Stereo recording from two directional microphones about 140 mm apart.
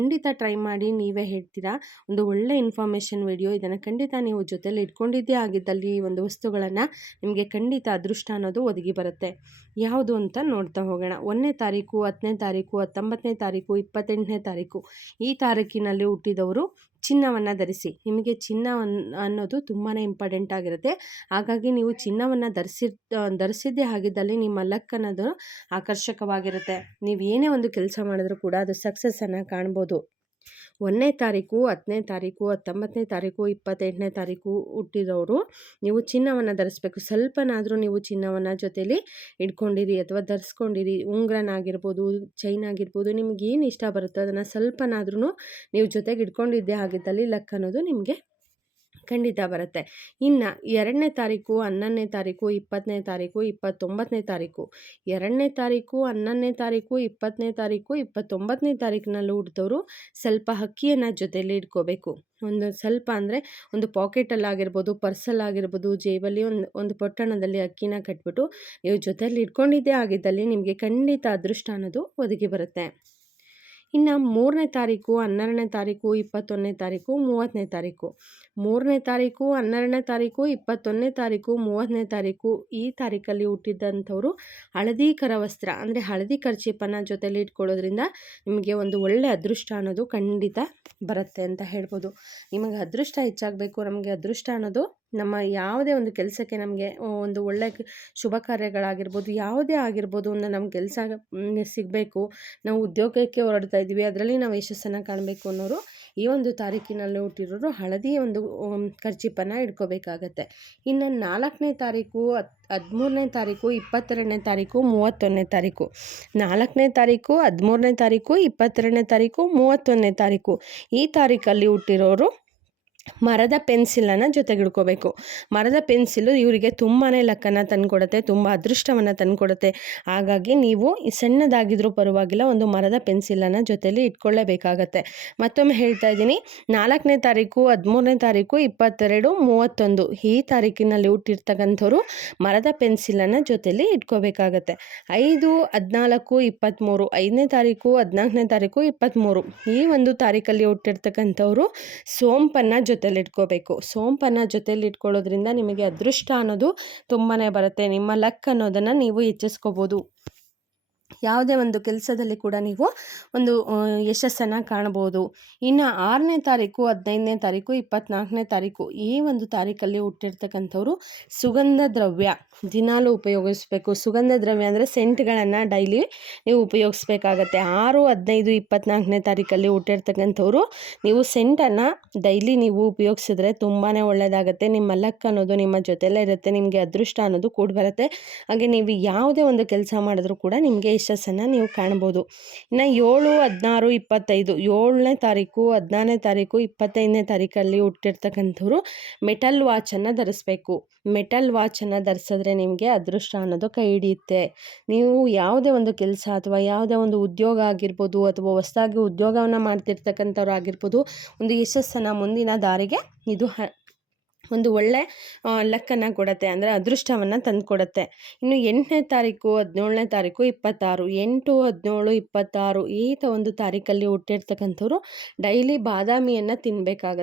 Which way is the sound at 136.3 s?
65° right (ahead or behind).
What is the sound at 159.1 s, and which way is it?
Speech, 35° right (ahead or behind).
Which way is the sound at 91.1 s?
20° right (ahead or behind).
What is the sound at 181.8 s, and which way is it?
Speech, 50° right (ahead or behind).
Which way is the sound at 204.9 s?
35° right (ahead or behind).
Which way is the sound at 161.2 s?
25° right (ahead or behind).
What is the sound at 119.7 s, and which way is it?
A woman's voice, 60° right (ahead or behind).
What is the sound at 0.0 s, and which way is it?
Speech, 20° right (ahead or behind).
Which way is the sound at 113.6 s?
30° right (ahead or behind).